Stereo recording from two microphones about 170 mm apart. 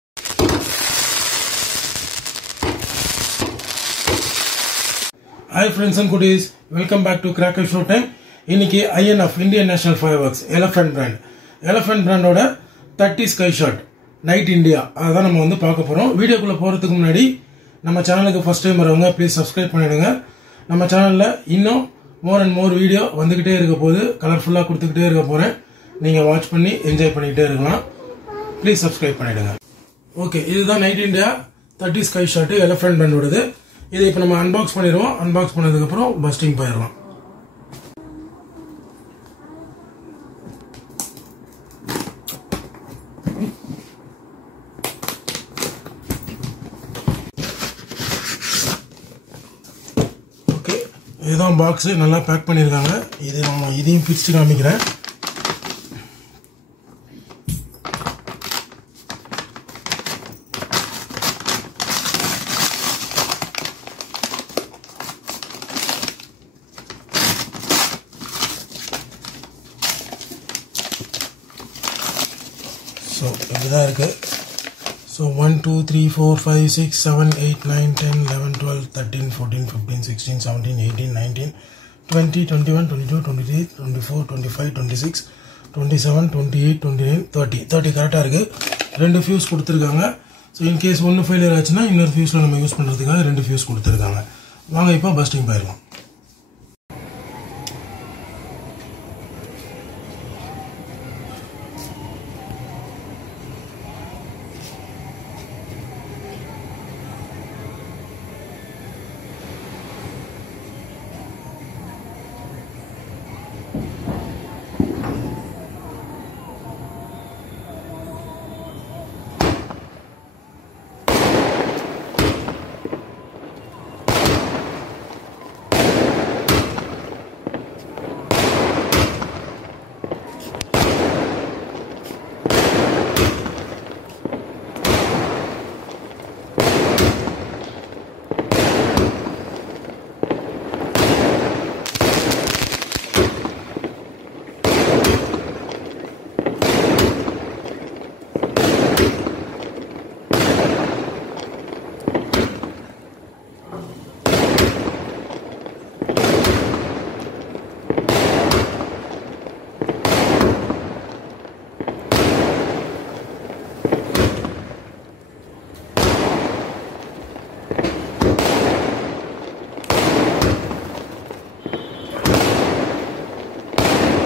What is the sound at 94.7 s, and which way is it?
Speech, 25° left (ahead or behind).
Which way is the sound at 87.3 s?
25° left (ahead or behind).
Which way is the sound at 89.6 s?
20° left (ahead or behind).